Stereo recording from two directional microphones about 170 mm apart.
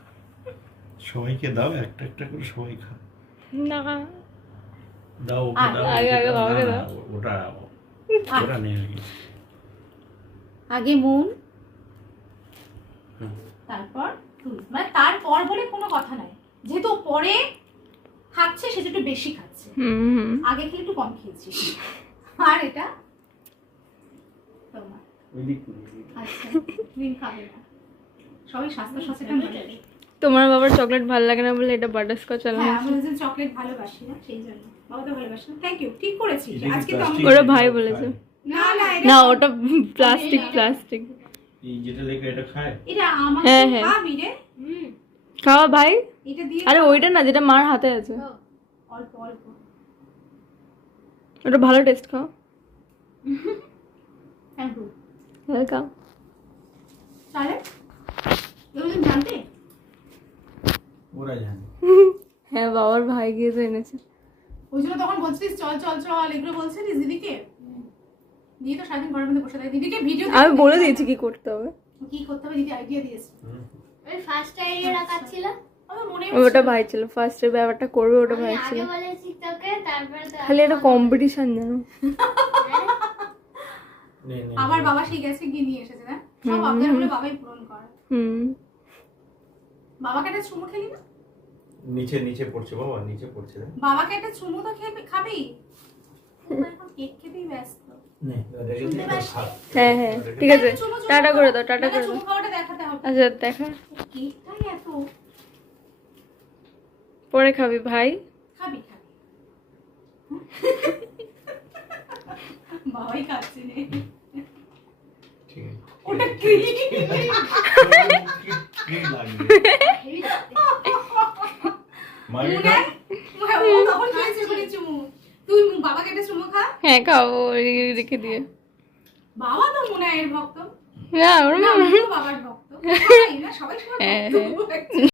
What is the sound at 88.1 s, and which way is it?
Speech, 10° right (ahead or behind).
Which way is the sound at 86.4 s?
10° right (ahead or behind).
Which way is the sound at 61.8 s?
15° right (ahead or behind).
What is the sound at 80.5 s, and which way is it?
Speech, 10° right (ahead or behind).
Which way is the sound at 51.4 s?
25° right (ahead or behind).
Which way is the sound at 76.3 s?
5° right (ahead or behind).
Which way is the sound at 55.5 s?
25° right (ahead or behind).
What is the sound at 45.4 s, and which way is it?
A woman's voice, 30° right (ahead or behind).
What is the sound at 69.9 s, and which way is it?
Speech, 10° right (ahead or behind).